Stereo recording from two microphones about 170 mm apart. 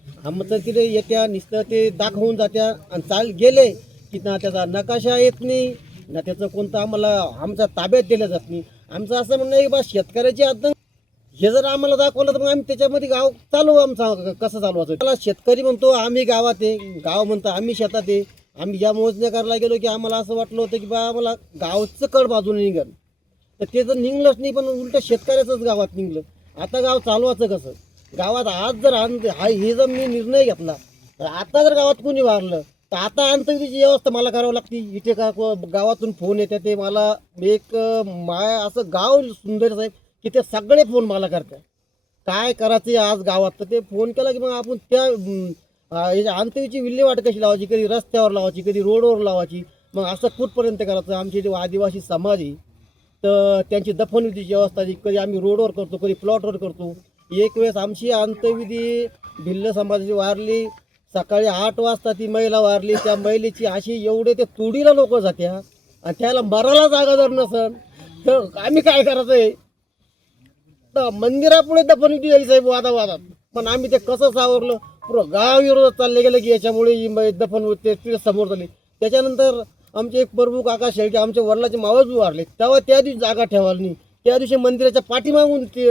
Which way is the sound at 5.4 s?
Centre (ahead or behind).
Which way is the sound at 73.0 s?
5° right (ahead or behind).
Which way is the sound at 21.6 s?
10° right (ahead or behind).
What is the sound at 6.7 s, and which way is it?
A man's voice, 10° right (ahead or behind).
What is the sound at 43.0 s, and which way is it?
Speech, 10° right (ahead or behind).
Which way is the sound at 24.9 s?
10° right (ahead or behind).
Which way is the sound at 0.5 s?
40° right (ahead or behind).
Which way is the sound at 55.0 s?
10° right (ahead or behind).